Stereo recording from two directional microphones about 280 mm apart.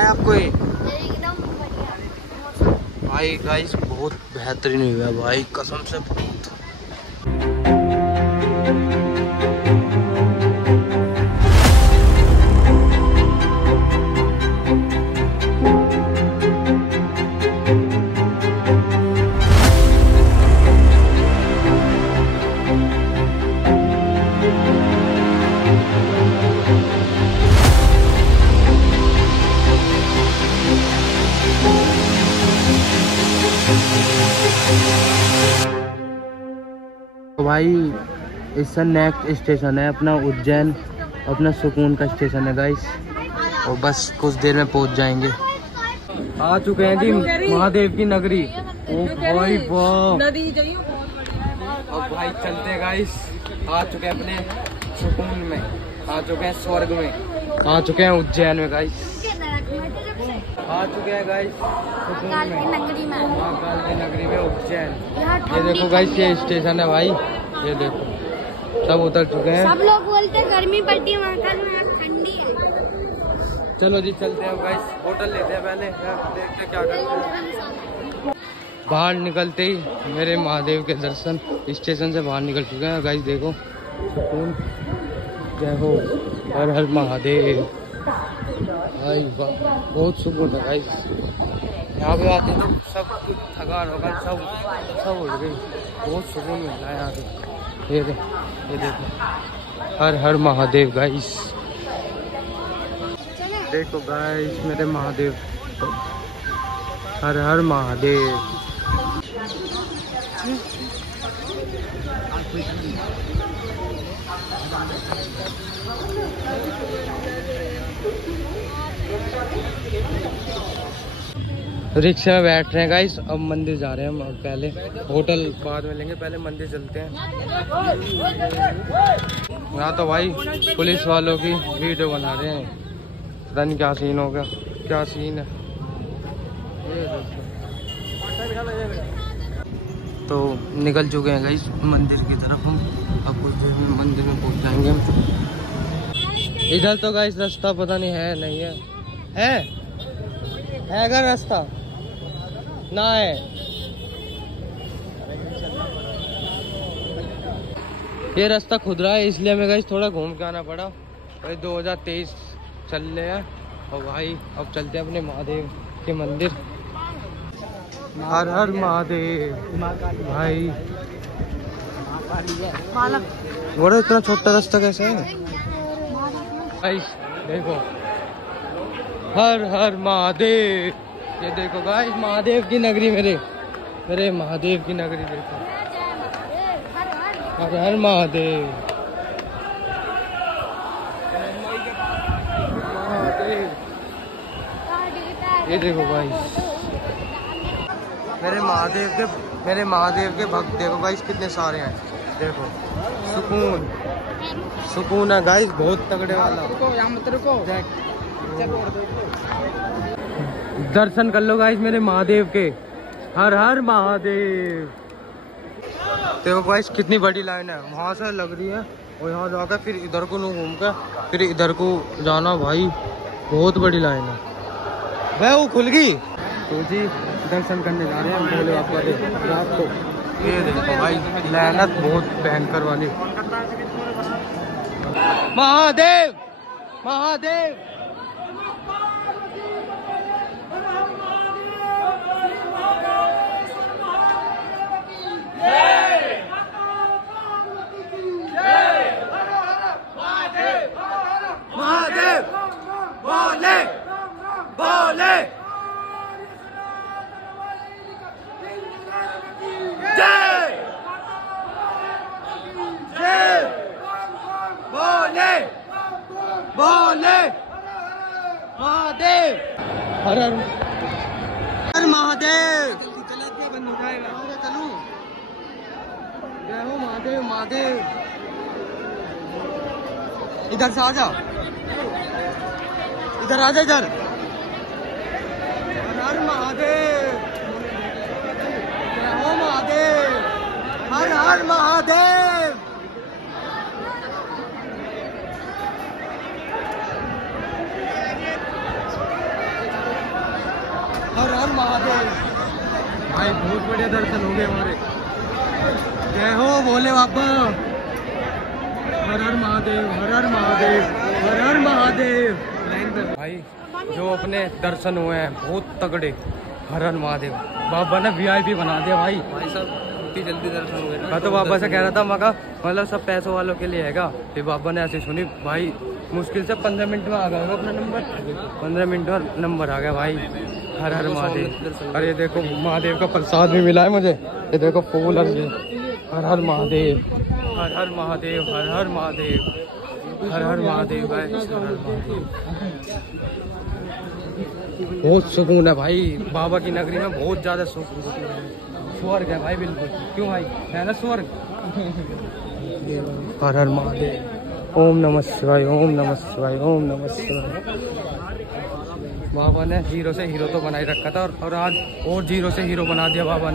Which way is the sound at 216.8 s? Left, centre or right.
Centre.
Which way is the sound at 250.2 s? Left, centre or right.
Centre.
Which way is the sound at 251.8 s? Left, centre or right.
Centre.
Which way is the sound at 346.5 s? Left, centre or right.
Centre.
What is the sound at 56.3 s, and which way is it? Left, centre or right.
Speech, centre.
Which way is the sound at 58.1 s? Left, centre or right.
Centre.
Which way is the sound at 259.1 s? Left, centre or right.
Centre.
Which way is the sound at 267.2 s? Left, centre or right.
Centre.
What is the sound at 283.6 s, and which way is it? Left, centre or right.
Speech, centre.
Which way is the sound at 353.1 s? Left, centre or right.
Centre.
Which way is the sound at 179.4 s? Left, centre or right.
Centre.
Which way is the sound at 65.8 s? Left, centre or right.
Centre.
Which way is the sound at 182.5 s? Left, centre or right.
Centre.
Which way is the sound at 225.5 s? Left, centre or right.
Centre.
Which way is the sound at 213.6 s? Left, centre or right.
Centre.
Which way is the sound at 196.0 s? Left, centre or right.
Centre.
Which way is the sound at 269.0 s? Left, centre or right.
Centre.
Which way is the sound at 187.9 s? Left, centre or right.
Centre.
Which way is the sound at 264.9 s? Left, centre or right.
Centre.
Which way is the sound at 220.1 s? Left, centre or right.
Centre.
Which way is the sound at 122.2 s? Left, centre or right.
Centre.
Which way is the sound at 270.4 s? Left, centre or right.
Centre.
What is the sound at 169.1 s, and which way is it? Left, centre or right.
Speech, centre.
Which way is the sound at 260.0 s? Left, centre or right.
Centre.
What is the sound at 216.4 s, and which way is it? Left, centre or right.
A man's voice, centre.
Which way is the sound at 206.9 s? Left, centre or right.
Left.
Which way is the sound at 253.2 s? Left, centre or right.
Centre.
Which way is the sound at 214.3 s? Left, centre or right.
Centre.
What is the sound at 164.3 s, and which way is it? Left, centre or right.
A man's voice, centre.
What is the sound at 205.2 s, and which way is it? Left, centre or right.
Speech, centre.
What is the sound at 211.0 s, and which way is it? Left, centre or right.
A man's voice, centre.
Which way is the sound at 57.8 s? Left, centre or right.
Centre.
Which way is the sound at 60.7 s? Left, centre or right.
Centre.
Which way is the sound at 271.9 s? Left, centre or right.
Left.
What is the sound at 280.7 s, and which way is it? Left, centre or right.
Speech, centre.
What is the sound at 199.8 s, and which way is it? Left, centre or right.
Speech, centre.